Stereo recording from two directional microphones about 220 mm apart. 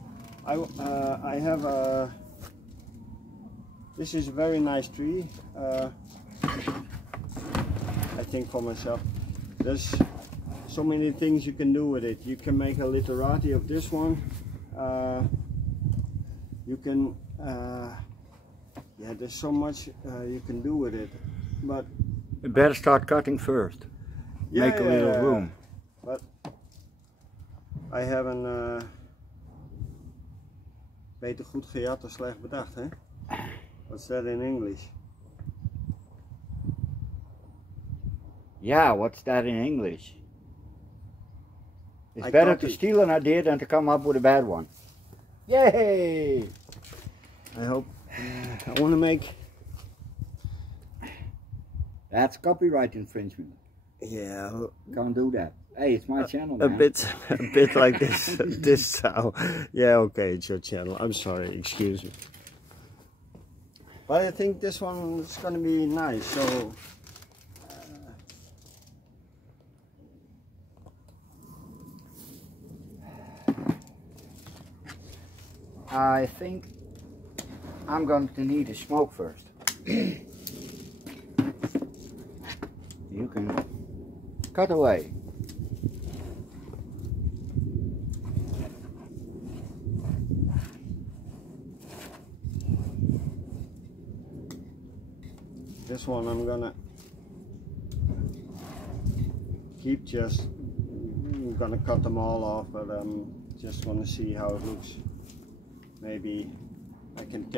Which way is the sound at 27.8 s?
15° left (ahead or behind).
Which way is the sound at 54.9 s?
40° right (ahead or behind).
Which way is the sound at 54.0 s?
10° left (ahead or behind).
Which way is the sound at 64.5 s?
20° left (ahead or behind).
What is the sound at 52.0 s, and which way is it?
Speech, 40° right (ahead or behind).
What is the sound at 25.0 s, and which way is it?
Speech, 15° left (ahead or behind).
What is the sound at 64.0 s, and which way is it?
Speech, 15° left (ahead or behind).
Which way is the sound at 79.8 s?
10° right (ahead or behind).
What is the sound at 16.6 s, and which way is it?
Speech, 20° left (ahead or behind).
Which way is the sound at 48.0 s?
40° right (ahead or behind).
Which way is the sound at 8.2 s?
20° left (ahead or behind).